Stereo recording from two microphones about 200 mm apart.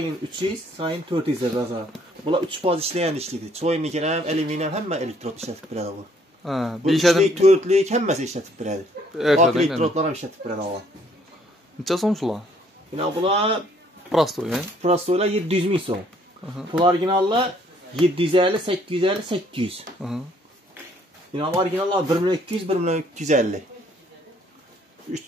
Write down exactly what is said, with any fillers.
üç x, sayın dört x yazar. Bunlar üç faz işleyen işliydi. Çoyunlu kerem, alüminyum hemme elektrot işletip biredi bu. Bu üçlük, dörtlük hemmesi işletip biredi. Farklı elektrotlarına işletip biredi o. Neçə so'm ular? Yine bunlar prostoy, yani? Prostoylar yedi yüz min so'm. Bu orijinallar yedi yüz elli, sekiz yüz elli, sekiz yüz. Yine orijinallar bir milyon iki yüz, bir milyon iki yüz elli.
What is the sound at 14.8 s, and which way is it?
Speech, 35° right (ahead or behind).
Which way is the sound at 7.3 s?
35° right (ahead or behind).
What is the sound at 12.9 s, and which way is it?
Speech, 30° right (ahead or behind).